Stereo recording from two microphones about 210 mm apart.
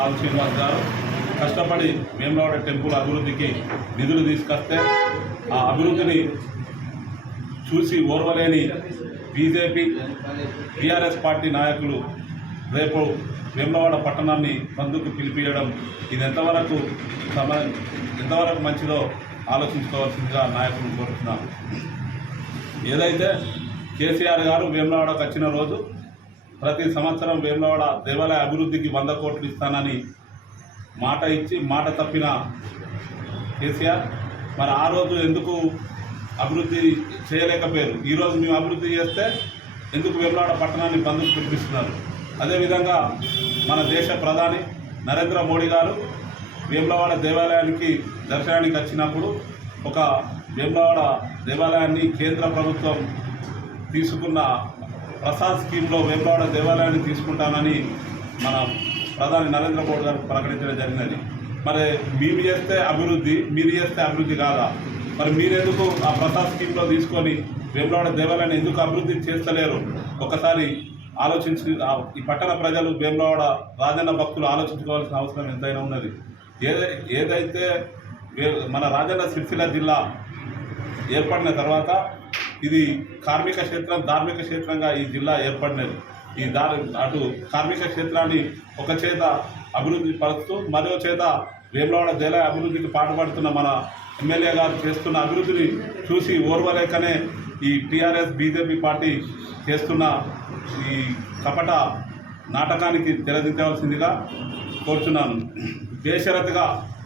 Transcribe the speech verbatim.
శ్రీనివాస్ గారు కష్టపడి వేములవాడ టెంపుల్ అభివృద్ధికి నిధులు తీసుకొస్తే ఆ అభివృద్ధిని చూసి ఓర్వలేని బీజేపీ టీఆర్ఎస్ పార్టీ నాయకులు రేపు వేములవాడ పట్టణాన్ని బంద్కు పిలిపియడం ఇది ఎంతవరకు సమ ఎంతవరకు మంచిదో ఆలోచించుకోవాల్సిందిగా నాయకులు కోరుతున్నాను. ఏదైతే కేసీఆర్ గారు వేములవాడకు వచ్చిన రోజు ప్రతి సంవత్సరం వేములవాడ దేవాలయ అభివృద్ధికి వంద కోట్లు ఇస్తానని మాట ఇచ్చి మాట తప్పిన కేసీఆర్ మరి ఆ రోజు ఎందుకు అభివృద్ధి చేయలేకపోయారు? ఈరోజు మేము అభివృద్ధి చేస్తే ఎందుకు వేములవాడ పట్టణాన్ని బంద్కు పిలిపిస్తున్నారు? అదేవిధంగా మన దేశ ప్రధాని నరేంద్ర మోడీ గారు వేములవాడ దేవాలయానికి దర్శనానికి వచ్చినప్పుడు ఒక వేములవాడ దేవాలయాన్ని కేంద్ర ప్రభుత్వం తీసుకున్న ప్రసాద్ స్కీమ్లో వేములవాడ దేవాలయాన్ని తీసుకుంటానని మన ప్రధాని నరేంద్ర మోడీ గారు ప్రకటించడం జరిగినది. మరి మేము చేస్తే అభివృద్ధి, మీరు చేస్తే అభివృద్ధి కాదా? మరి మీరెందుకు ఆ ప్రసాద్ స్కీమ్లో తీసుకొని వేములవాడ దేవాలయాన్ని ఎందుకు అభివృద్ధి చేస్తలేరు? ఒకసారి ఆలోచించి ఈ పట్టణ ప్రజలు వేములవాడ రాజన్న భక్తులు ఆలోచించుకోవాల్సిన అవసరం ఎంతైనా ఉన్నది. ఏదై ఏదైతే మన రాజన్న సిరిసిల్ల జిల్లా ఏర్పడిన తర్వాత ఇది కార్మిక క్షేత్రం, ధార్మిక క్షేత్రంగా ఈ జిల్లా ఏర్పడినది. ఈ దారి అటు కార్మిక క్షేత్రాన్ని ఒక చేత అభివృద్ధి పరుస్తూ మరో చేత వేములవాడ దేవాలయ అభివృద్ధికి పాటుపడుతున్న మన ఎమ్మెల్యే గారు చేస్తున్న అభివృద్ధిని చూసి ఓర్వలేకనే ఈ టీఆర్ఎస్ బీజేపీ పార్టీ చేస్తున్న ఈ కపట నాటకానికి తెరదించవలసిందిగా కోరుచున్నాను. బేషరతుగా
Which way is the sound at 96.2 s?
20° right (ahead or behind).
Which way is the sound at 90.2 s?
20° right (ahead or behind).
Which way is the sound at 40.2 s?
20° right (ahead or behind).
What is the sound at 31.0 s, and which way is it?
A man's voice, 15° right (ahead or behind).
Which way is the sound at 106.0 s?
20° right (ahead or behind).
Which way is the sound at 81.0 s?
20° right (ahead or behind).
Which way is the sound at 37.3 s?
20° right (ahead or behind).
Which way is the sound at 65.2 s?
20° right (ahead or behind).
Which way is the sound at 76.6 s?
20° right (ahead or behind).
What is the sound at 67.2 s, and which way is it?
A man's voice, 20° right (ahead or behind).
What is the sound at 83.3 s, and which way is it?
A man's voice, 20° right (ahead or behind).